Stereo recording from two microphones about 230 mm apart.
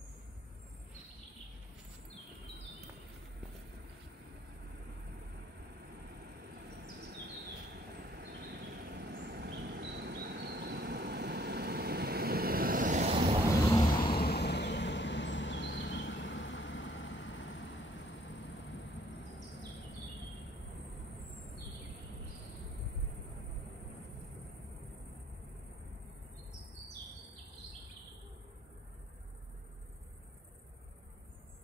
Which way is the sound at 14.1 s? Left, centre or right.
Left.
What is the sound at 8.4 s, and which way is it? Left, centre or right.
Vehicle, right.